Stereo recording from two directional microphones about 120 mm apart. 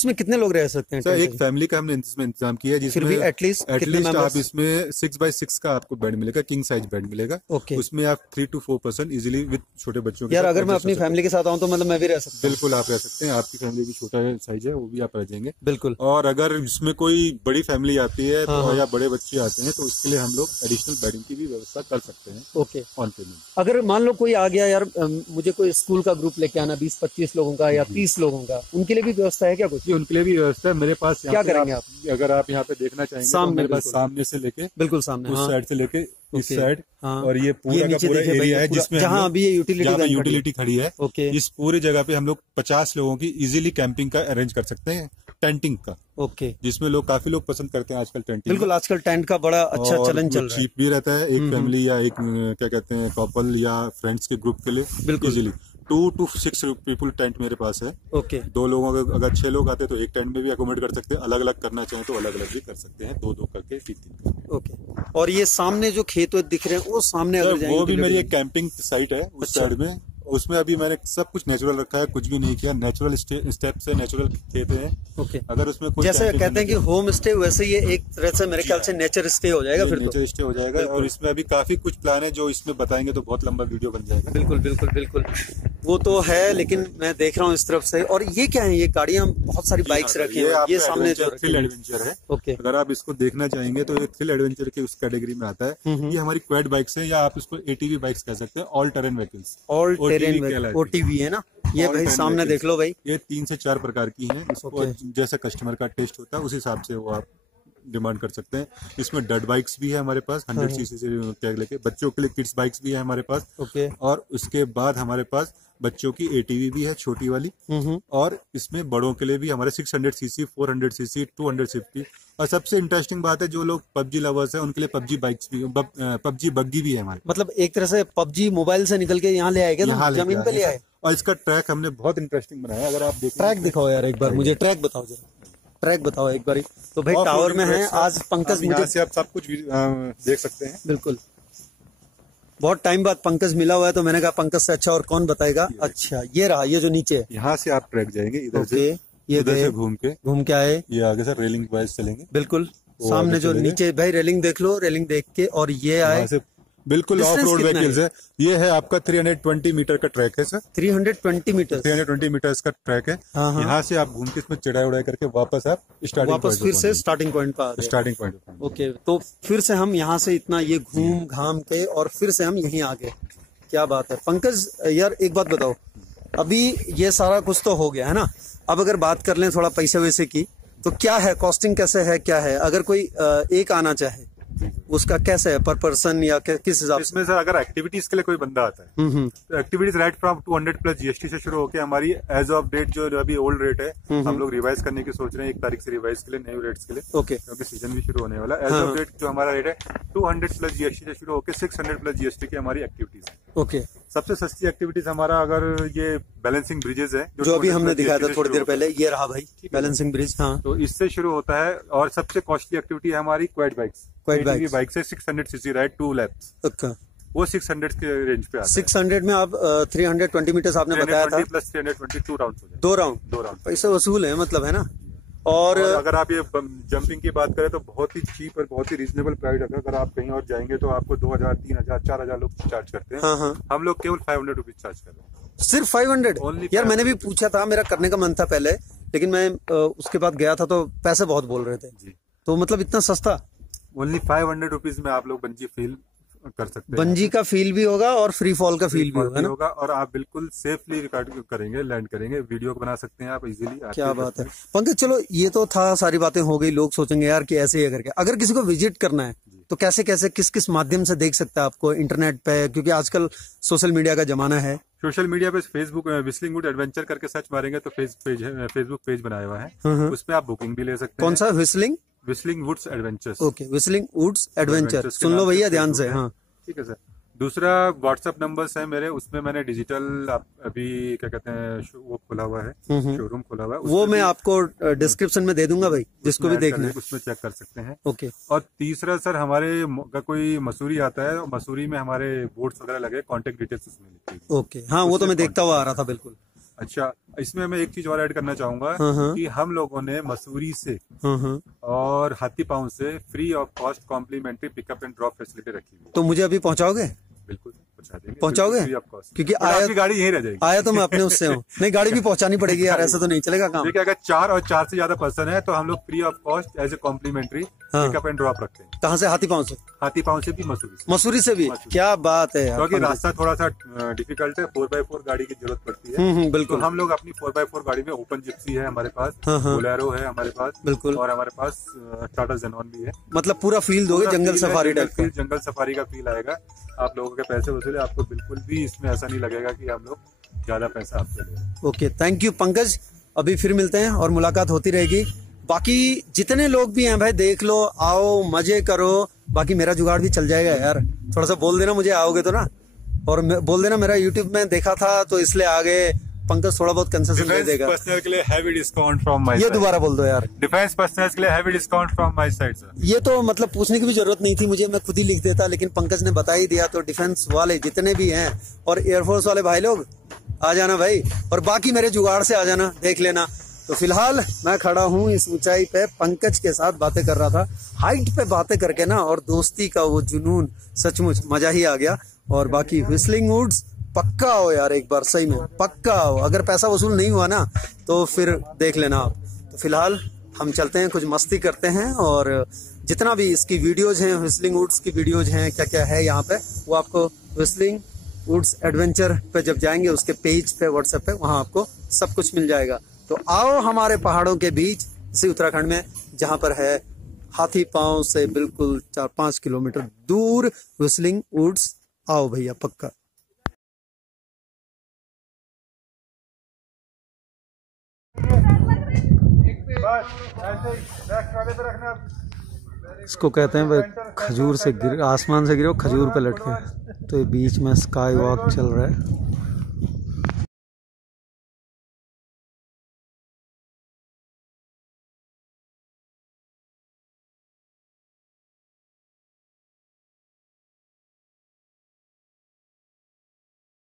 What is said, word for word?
इसमें कितने लोग रह सकते हैं? सर एक फैमिली का हमने इसमें इंतजाम किया है, जिसमें भी एटलीस्ट एटलीस्ट आप इसमें सिक्स बाय सिक्स का आपको बेड मिलेगा, किंग साइज बेड मिलेगा। ओके, उसमें आप three to four person easily with छोटे बच्चों के। यार अगर मैं अपनी फैमिली के साथ आऊँ तो मतलब मैं भी रह सकता हूँ? बिल्कुल आप रह सकते हैं, आपकी फैमिली भी छोटा साइज है वो भी आप रह जाएंगे। बिल्कुल। और अगर इसमें कोई बड़ी फैमिली आती है तो या बड़े बच्चे आते हैं तो उसके लिए हम लोग एडिशनल बेडिंग की भी व्यवस्था कर सकते हैं। Okay, on payment. अगर मान लो कोई आ गया, यार मुझे कोई स्कूल का ग्रुप लेके आना बीस पच्चीस लोगों का या तीस लोगों का, उनके लिए भी व्यवस्था है क्या कुछ? उनके लिए भी व्यवस्था है मेरे पास। क्या करेंगे आप? अगर आप यहाँ पे देखना चाहेंगे सामने, तो मेरे पास सामने से लेके बिल्कुल सामने उस साइड से लेके इस साइड, और ये पूरा का पूरा एरिया है जिसमें जहाँ अभी ये यूटिलिटी यूटिलिटी खड़ी है। ओके, इस पूरे जगह पे हम लोग पचास लोगों की इजीली कैंपिंग का अरेंज कर सकते हैं, टेंटिंग का। ओके, जिसमें लोग काफी लोग पसंद करते हैं आजकल टेंटिंग। बिल्कुल, आजकल टेंट का बड़ा अच्छा चलन चल रहा है। चीप भी रहता है एक फैमिली या एक क्या कहते हैं कपल या फ्रेंड्स के ग्रुप के लिए। बिल्कुल easily to to six people tent मेरे पास है। ओके, दो लोगों का अगर छह लोग आते हैं तो एक टेंट में भी अकोमोडेट कर सकते हैं, अलग अलग करना चाहें तो अलग अलग भी कर सकते हैं, दो दो करके तीन तीन। ओके, और ये सामने जो खेत दिख रहे हैं वो सामने अगर वो भी मेरी एक कैंपिंग साइट है उस साइड में, उसमें अभी मैंने सब कुछ नेचुरल रखा है, कुछ भी नहीं किया, नेचुरल स्टेप से नेचुरल खेत है। ओके, अगर उसमें कुछ जैसे कहते हैं कि होम स्टे, वैसे ये एक तरह से मेरे ख्याल से नेचर स्टे हो जाएगा। फिर नेचर स्टे हो जाएगा। और इसमें अभी काफी कुछ प्लान है जो इसमें बताएंगे तो बहुत लंबा वीडियो बन जाएगा। बिल्कुल बिल्कुल बिल्कुल, वो तो है, लेकिन मैं देख रहा हूँ इस तरफ से। और ये क्या है? ये गाड़ियाँ बहुत सारी बाइक्स रखी है, ये सामने जो थ्रिल एडवेंचर है। ओके, अगर आप इसको देखना चाहेंगे तो ये थ्रिल एडवेंचर के उस कैटेगरी में आता है। ये हमारी क्वाड बाइक्स है, या आप इसको एटीवी बाइक्स कह सकते हैं, all terrain vehicles. All terrain OTV है ना ये भाई, सामने देख लो भाई, ये तीन से चार प्रकार की हैं। इसको जैसा कस्टमर का टेस्ट होता है उस हिसाब से वो आप डिमांड कर सकते हैं। इसमें डर्ट बाइक्स भी है हमारे पास, हंड्रेड सीसी से टैग लेके। बच्चों के लिए किड्स बाइक्स भी है हमारे पास। ओके, और उसके बाद हमारे पास बच्चों की एटीवी भी है छोटी वाली, और इसमें बड़ों के लिए भी हमारे six hundred CC, four hundred CC, two hundred fifty. और सबसे इंटरेस्टिंग बात है, जो लोग पबजी लवर्स है उनके लिए पबजी बाइक्स भी, पबजी बग्गी भी है हमारे। मतलब एक तरह से पबजी मोबाइल से निकल के यहाँ ले आएगा, तो जमीन पे ले आए। और इसका ट्रैक हमने बहुत इंटरेस्टिंग बनाया, अगर आप देखें। ट्रैक दिखाओ यार एक बार, मुझे ट्रैक बताओ जरा, ट्रैक बताओ एक बार। तो भाई टावर में है आज पंकज, मुझे से आप सब कुछ देख सकते हैं। बिल्कुल, बहुत टाइम बाद पंकज मिला हुआ है तो मैंने कहा पंकज से अच्छा और कौन बताएगा। अच्छा, ये रहा, ये जो नीचे है, यहाँ से आप ट्रैक जाएंगे इधर से, ये इधर से घूम के घूम के आए, ये आगे सर रेलिंग वाइज चलेंगे। बिल्कुल, सामने जो नीचे भाई रेलिंग देख लो, रेलिंग देख के, और ये आए बिल्कुल ऑफ रोड व्हीकल्स है। ये है आपका तीन सौ बीस मीटर का ट्रैक है सर, तीन सौ बीस मीटर तीन सौ बीस मीटर का ट्रैक है। यहाँ से आप घूम के इसमें चढ़ाई उड़ाई करके वापस आप स्टार्टिंग वापस फिर से स्टार्टिंग पॉइंट पर स्टार्टिंग पॉइंट। ओके, तो फिर से हम यहाँ से इतना ये घूम घाम के और फिर से हम यहीं आ गए। क्या बात है पंकज। यार एक बात बताओ, अभी ये सारा कुछ तो हो गया है ना, अब अगर बात कर लें थोड़ा पैसे वैसे की, तो क्या है कॉस्टिंग, कैसे है, क्या है? अगर कोई एक आना चाहे उसका कैसे है पर पर्सन, या किस हिसाब से? इसमें सर अगर एक्टिविटीज के लिए कोई बंदा आता है तो activities right from two hundred plus GST से शुरू होकर हमारी एज ऑफ डेट जो अभी ओल्ड रेट है, हम लोग रिवाइज करने की सोच रहे हैं एक तारीख से रिवाइज के लिए नए रेट्स के लिए। ओके, क्योंकि सीजन भी शुरू होने वाला। एज ऑफ डेट जो हमारा रेट है टू हंड्रेड प्लस जीएसटी से शुरू होकर सिक्स हंड्रेड प्लस जीएसटी की हमारी एक्टिविटीज है। ओके, सबसे सस्ती एक्टिविटीज हमारा अगर ये बैलेंसिंग ब्रिजेस है जो, जो अभी हमने दिखाया था थोड़ी देर पहले, ये रहा भाई बैलेंसिंग ब्रिज। हाँ, तो इससे शुरू होता है। और सबसे कॉस्टली एक्टिविटी है हमारी quad bikes. Quad bikes bike से six hundred CC ride to lapse. अच्छा, वो सिक्स हंड्रेड के रेंज पे आता है। सिक्स हंड्रेड में आप थ्री हंड्रेड ट्वेंटी मीटर्स आपने बताया था, plus three hundred twenty two round दो राउंड दो राउंड पैसे वसूल है, मतलब है ना। और, और अगर आप ये जंपिंग की बात करें तो बहुत ही चीप और बहुत ही रीजनेबल प्राइस। अगर आप कहीं और जाएंगे तो आपको दो हजार तीन हजार चार हजार लोग चार्ज करते हैं। हाँ हाँ, हम लोग केवल फाइव हंड्रेड रुपीज चार्ज कर रहे हैं। सिर्फ फाइव हंड्रेड यार, मैंने भी पूछा था, मेरा करने का मन था पहले, लेकिन मैं उसके बाद गया था तो पैसे बहुत बोल रहे थे जी। तो मतलब इतना सस्ता, ओनली फाइव हंड्रेड रुपीज में आप लोग बंजी फील कर सकते हैं। बंजी का फील भी होगा और फ्री फॉल का फील भी होगा ना, होगा और आप बिल्कुल सेफली रिकॉर्ड करेंगे, लैंड करेंगे, वीडियो को बना सकते हैं आप इजीली। क्या बात है पंकज, चलो ये तो था, सारी बातें हो गई। लोग सोचेंगे यार कि ऐसे ही करके, अगर किसी को विजिट करना है तो कैसे कैसे किस किस माध्यम से देख सकता है आपको? इंटरनेट पे, क्योंकि आजकल सोशल मीडिया का जमाना है। सोशल मीडिया पे फेसबुक व्हिस्लिंग वुड एडवेंचर करके सर्च मारेंगे तो फेस पेज है, फेसबुक पेज बनाया हुआ है, उसमें आप बुकिंग भी ले सकते हैं। कौन सा? Whistling whistling woods adventures. Okay, whistling woods adventure, सुन लो भैया ध्यान से। हाँ ठीक है सर। दूसरा व्हाट्सएप नंबर्स है मेरे, उसमें मैंने डिजिटल अभी क्या कहते हैं वो खोला हुआ है, शोरूम खोला हुआ है, वो मैं आपको डिस्क्रिप्शन में दे दूंगा भाई, जिसको भी देखना है उसमें चेक कर सकते हैं। ओके। और तीसरा सर, हमारे का कोई मसूरी आता है, मसूरी में हमारे बोर्ड्स वगैरह लगे, कॉन्टेक्ट डिटेल्स उसमें लिखी। ओके हाँ, वो तो मैं देखता हुआ आ रहा था बिल्कुल। अच्छा, इसमें मैं एक चीज और ऐड करना चाहूंगा कि हम लोगों ने मसूरी से और हाथी पाँव से free of cost complementary pickup and drop facility रखी है। तो मुझे अभी पहुंचाओगे? बिल्कुल पहुंचा देंगे, पहुंचाओगे? क्योंकि आया गाड़ी यही रह जाएगी। आया तो मैं अपने उससे हूँ, नहीं गाड़ी भी पहुंचानी पड़ेगी यार, ऐसा तो नहीं चलेगा काम। देखिए, अगर चार और चार से ज्यादा पर्सन है तो हम लोग free of cost as a complementary pickup and drop रखते हैं। कहाँ से? हाथी पाँव से? हाथी पाँव से भी, मसूरी से। मसूरी से भी? क्या बात है, क्योंकि रास्ता थोड़ा सा डिफिकल्ट है, फोर बाई फोर गाड़ी की जरूरत पड़ती है। बिल्कुल। हम लोग अपनी फोर बाई फोर गाड़ी में, ओपन जिप्सी है हमारे पास, बोलेरो है हमारे पास, बिल्कुल, और हमारे पास टाटा जेनॉन भी है। मतलब पूरा फील दोगे, जंगल सफारी टाइप, जंगल सफारी का फील आएगा। आप लोगों के पैसे वसूले, आपको बिल्कुल भी इसमें ऐसा नहीं लगेगा कि हम लोग ज्यादा पैसा आपसे ले रहे हैं। Okay, thank you Pankaj. अभी फिर मिलते हैं और मुलाकात होती रहेगी। बाकी जितने लोग भी हैं भाई, देख लो, आओ, मजे करो। बाकी मेरा जुगाड़ भी चल जाएगा यार, थोड़ा सा बोल देना मुझे, आओगे तो ना, और बोल देना मेरा यूट्यूब में देखा था तो इसलिए आगे पंकज थोड़ा बहुत कंसेशन दे देगा। पर्सनल के लिए heavy discount from my side. ये दोबारा बोल दो यार। डिफेंस पर्सनल के लिए heavy discount from my side sir. ये तो मतलब पूछने की भी जरूरत नहीं थी मुझे, मैं खुद ही लिख देता, लेकिन पंकज ने बता ही दिया। तो डिफेंस वाले जितने भी हैं और एयरफोर्स वाले भाई लोग आ जाना भाई, और बाकी मेरे जुगाड़ से आ जाना, देख लेना। तो फिलहाल मैं खड़ा हूँ इस ऊंचाई पे, पंकज के साथ बातें कर रहा था। हाइट पे बातें करके ना, और दोस्ती का वो जुनून, सचमुच मजा ही आ गया। और बाकी व्हिस्लिंग वुड्स पक्का हो यार, एक बार सही में पक्का हो। अगर पैसा वसूल नहीं हुआ ना तो फिर देख लेना आप। तो फिलहाल हम चलते हैं, कुछ मस्ती करते हैं, और जितना भी इसकी वीडियोज हैं, व्हिस्लिंग वुड्स की वीडियोज हैं, क्या क्या है यहाँ पे, वो आपको व्हिस्लिंग वुड्स एडवेंचर पे जब जाएंगे, उसके पेज पे, व्हाट्सएप पे, वहाँ आपको सब कुछ मिल जाएगा। तो आओ हमारे पहाड़ों के बीच, इसी उत्तराखंड में, जहाँ पर है हाथी पाँव से बिल्कुल चार पांच किलोमीटर दूर व्हिस्लिंग वुड्स। आओ भैया पक्का। इसको कहते हैं भाई खजूर से गिर, आसमान से गिरो, खजूर पे लटके। तो ये बीच में स्काई वॉक चल रहा है।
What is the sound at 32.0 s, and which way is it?
Speech, 35° right (ahead or behind).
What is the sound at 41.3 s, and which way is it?
Speech, 60° right (ahead or behind).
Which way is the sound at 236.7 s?
15° right (ahead or behind).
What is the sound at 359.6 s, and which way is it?
Speech, 20° right (ahead or behind).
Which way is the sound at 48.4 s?
10° right (ahead or behind).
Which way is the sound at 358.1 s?
75° right (ahead or behind).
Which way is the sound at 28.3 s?
10° right (ahead or behind).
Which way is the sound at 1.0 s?
35° right (ahead or behind).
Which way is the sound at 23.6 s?
Centre (ahead or behind).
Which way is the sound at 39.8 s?
50° right (ahead or behind).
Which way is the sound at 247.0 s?
5° right (ahead or behind).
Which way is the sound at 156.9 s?
65° left (ahead or behind).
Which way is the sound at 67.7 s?
50° right (ahead or behind).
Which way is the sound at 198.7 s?
15° right (ahead or behind).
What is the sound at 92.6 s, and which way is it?
Speech, 30° right (ahead or behind).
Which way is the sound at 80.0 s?
40° right (ahead or behind).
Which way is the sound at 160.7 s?
10° right (ahead or behind).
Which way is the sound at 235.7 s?
25° right (ahead or behind).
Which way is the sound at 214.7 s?
5° left (ahead or behind).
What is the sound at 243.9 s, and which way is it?
A man's voice, 15° right (ahead or behind).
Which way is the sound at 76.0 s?
5° right (ahead or behind).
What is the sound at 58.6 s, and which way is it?
Speech, 40° right (ahead or behind).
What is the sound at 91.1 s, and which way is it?
Speech, 55° right (ahead or behind).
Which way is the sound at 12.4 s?
35° right (ahead or behind).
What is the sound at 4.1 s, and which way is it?
Speech, 35° right (ahead or behind).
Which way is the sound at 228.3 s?
15° right (ahead or behind).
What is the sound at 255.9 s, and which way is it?
Speech, 15° right (ahead or behind).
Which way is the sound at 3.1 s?
Centre (ahead or behind).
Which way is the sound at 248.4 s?
15° right (ahead or behind).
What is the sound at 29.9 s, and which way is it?
Speech, 40° right (ahead or behind).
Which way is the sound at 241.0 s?
20° right (ahead or behind).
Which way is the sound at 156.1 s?
90° left.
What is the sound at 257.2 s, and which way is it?
Speech, 15° right (ahead or behind).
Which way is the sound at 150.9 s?
45° left (ahead or behind).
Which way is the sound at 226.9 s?
35° right (ahead or behind).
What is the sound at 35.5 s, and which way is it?
Speech, 45° right (ahead or behind).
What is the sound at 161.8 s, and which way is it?
Speech, 25° left (ahead or behind).